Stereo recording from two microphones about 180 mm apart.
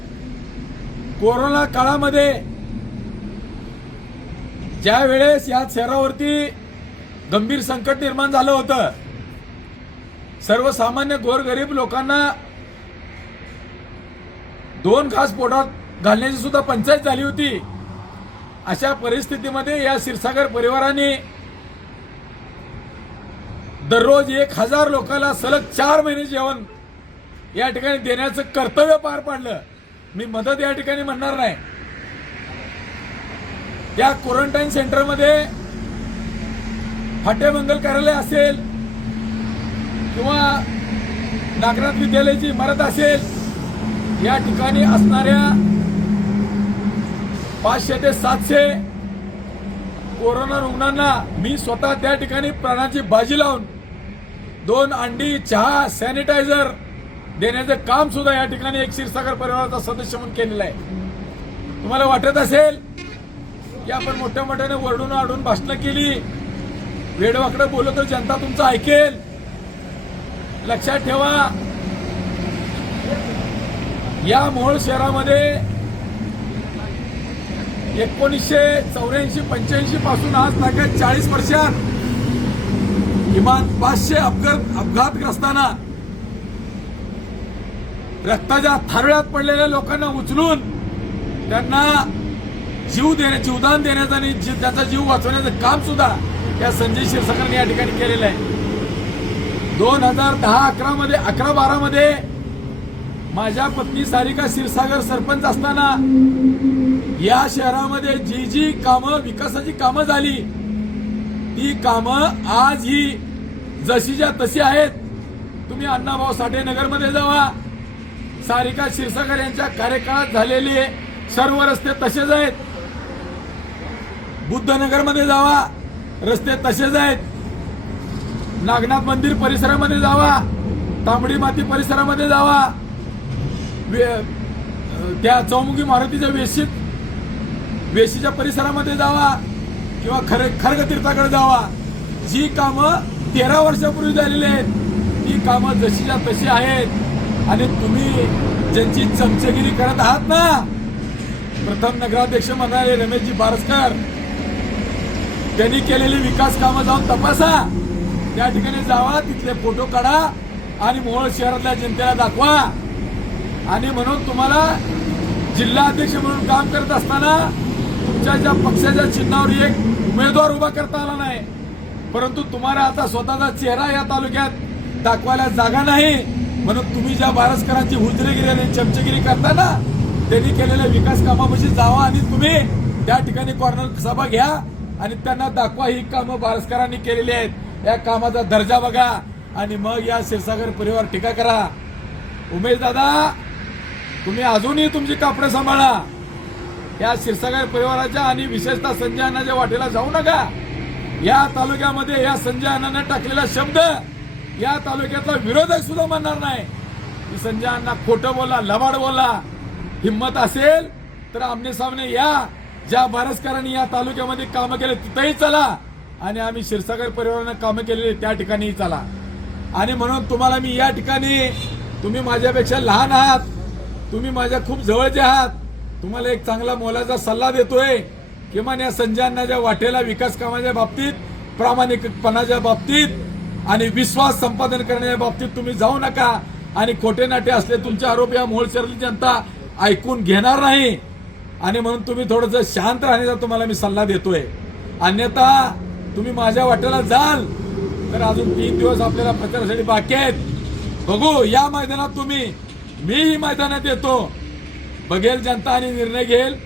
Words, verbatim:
Corona काळामध्ये ज्या वेळेस या शहरावरती गंभीर संकट निर्माण झालं होतं, सर्वसामान्य गोरगरीब लोकांना दोन घास पोटात घालण्याची सुद्धा पंचायत झाली होती। अशा परिस्थितीमध्ये या क्षीरसागर परिवाराने दररोज एक हजार लोकांना सलग चार महिने जेवण या ठिकाणी देण्याचं कर्तव्य पार पाडलं। मी मदत या ठिकाणी म्हणणार नाही। या क्वारंटाईन सेंटरमध्ये फाटे मंगल कार्यालय असेल किंवा नागनाथ विद्यालयाची इमारत असेल, या ठिकाणी असणाऱ्या पाचशे ते सातशे कोरोना रुग्णांना मी स्वतः त्या ठिकाणी प्राणाची बाजी लावून दोन अंडी, चहा, सॅनिटायझर देण्याचं काम सुद्धा या ठिकाणी एक क्षीरसागर परिवाराचा सदस्य म्हणून केलेलं आहे। तुम्हाला वाटत असेल की आपण मोठ्या मोठ्याने वरडून आडून भाषणं केली, वेडवाकडे बोललो तर जनता तुमचं ऐकेल। लक्षात ठेवा, या मोहोळ शहरामध्ये एकोणीसशे चौऱ्याऐंशी पंच्याऐंशी पासून आज ताकद चाळीस वर्षात किमान पाचशे अपघात अपघातग्रस्तांना रक्ताच्या थारोळ्यात पडलेल्या लोकांना उचलून त्यांना जीव देण्या जीवदान देण्याचं आणि त्याचा जीव वाचवण्याचं काम सुद्धा या संजय क्षीरसागरांनी या ठिकाणी केलेलं आहे। दोन हजार दहा अकरा मध्ये अकरा बारा मध्ये माझ्या पत्नी सारिका क्षीरसागर सरपंच असताना या शहरामध्ये जी जी कामं विकासाची कामं झाली ती कामं आज ही जशीच्या तशी आहेत। तुम्ही अण्णाभाऊ साठे नगरमध्ये जावा, सारिका क्षीरसागर यांच्या कार्यकाळात झालेले सर्व रस्ते तसेच आहेत। बुद्धनगरमध्ये जावा, रस्ते तसेच आहेत। नागनाथ मंदिर परिसरामध्ये जावा, तांबडी माती परिसरामध्ये जावा, त्या चौमुखी मारुतीच्या वेशीत वेशीच्या परिसरामध्ये जावा किंवा खर खरग तीर्थाकडे जावा, जी कामं तेरा वर्षापूर्वी झालेली आहेत ती कामं जशीच्या तशी आहेत। आणि तुम्ही ज्यांची चमचगिरी करत आहात ना, प्रथम नगराध्यक्ष म्हणाले रमेशजी बारसकर, त्यांनी केलेली विकास कामं जाऊन तपासा, त्या ठिकाणी जावा, तिथले फोटो काढा आणि मोहोळ शहरातल्या जनतेला दाखवा। आणि म्हणून तुम्हाला जिल्हाध्यक्ष म्हणून काम करत असताना तुमच्या ज्या पक्षाच्या चिन्हावर एक उमेदवार उभा करता आला नाही, परंतु तुम्हाला आता स्वतःचा चेहरा या तालुक्यात दाखवायला जागा नाही, म्हणून तुम्ही ज्या बारसकरांची हुजरेगिरी आणि चमचगिरी करता ना, त्यांनी केलेल्या विकास कामापाशी जावा आणि तुम्ही त्या ठिकाणी कॉर्नर सभा घ्या आणि त्यांना दाखवा ही कामं बारसकरांनी केलेली आहेत, या कामाचा दर्जा बघा आणि मग या क्षीरसागर परिवार टीका करा। उमेश दादा, तुम्ही अजूनही तुमची कापडं सांभाळा। या क्षीरसागर परिवाराच्या आणि विशेषतः संजय अण्णाच्या वाटेला जाऊ नका। या तालुक्यामध्ये या संजय अण्णांना टाकलेला शब्द या तालुक्यातला विरोधक सुद्धा म्हणणार नाही की संजय अण्णा खोटं बोलला, लबाड बोलला। हिम्मत असेल तर आमने सामने या, ज्या बारसकरांनी या तालुक्यामध्ये कामं केले तिथेही चला आणि आम्ही क्षीरसागर परिवारानं कामं केलेली त्या ठिकाणीही चला। आणि म्हणून तुम्हाला मी या ठिकाणी, तुम्ही माझ्यापेक्षा लहान आहात, तुम्ही माझ्या खूप जवळचे आहात, तुम्हाला एक चांगला मोलाचा सल्ला देतोय, किमान या संजय अण्णाच्या वाटेला विकास कामाच्या बाबतीत, प्रामाणिकपणाच्या बाबतीत आणि विश्वास संपादन करण्याच्या बाबतीत तुम्ही जाऊ नका। आणि खोटे नाटे असले तुमचे आरोप या मोहोळ शहरातली जनता ऐकून घेणार नाही, आणि म्हणून तुम्ही थोडंसं शांत राहण्याचा तुम्हाला मी सल्ला देतोय। अन्यथा तुम्ही माझ्या वाटेला जाल तर अजून तीन दिवस आपल्याला प्रचारासाठी बाकी आहेत। बघू या मैदानात तुम्ही, मीही मैदानात येतो, बघेल जनता आणि निर्णय घेईल।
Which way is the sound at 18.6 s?
10° left (ahead or behind).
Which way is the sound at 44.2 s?
5° left (ahead or behind).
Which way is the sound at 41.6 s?
5° left (ahead or behind).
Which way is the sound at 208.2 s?
30° left (ahead or behind).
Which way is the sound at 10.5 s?
10° left (ahead or behind).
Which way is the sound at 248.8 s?
5° left (ahead or behind).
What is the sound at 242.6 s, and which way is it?
Speech, 10° left (ahead or behind).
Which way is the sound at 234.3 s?
10° left (ahead or behind).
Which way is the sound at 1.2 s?
5° left (ahead or behind).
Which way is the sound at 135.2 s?
10° left (ahead or behind).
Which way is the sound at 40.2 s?
5° left (ahead or behind).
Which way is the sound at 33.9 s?
10° left (ahead or behind).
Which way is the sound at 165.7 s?
10° left (ahead or behind).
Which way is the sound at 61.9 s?
5° left (ahead or behind).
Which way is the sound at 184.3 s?
10° left (ahead or behind).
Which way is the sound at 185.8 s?
5° left (ahead or behind).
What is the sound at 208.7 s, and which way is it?
Speech, 10° left (ahead or behind).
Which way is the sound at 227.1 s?
10° left (ahead or behind).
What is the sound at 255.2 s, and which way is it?
Speech, 10° left (ahead or behind).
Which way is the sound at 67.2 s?
10° left (ahead or behind).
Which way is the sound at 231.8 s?
5° left (ahead or behind).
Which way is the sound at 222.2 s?
10° left (ahead or behind).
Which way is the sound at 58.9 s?
30° left (ahead or behind).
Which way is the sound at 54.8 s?
5° left (ahead or behind).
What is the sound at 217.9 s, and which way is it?
Speech, 30° left (ahead or behind).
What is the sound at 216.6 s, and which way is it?
Speech, 30° left (ahead or behind).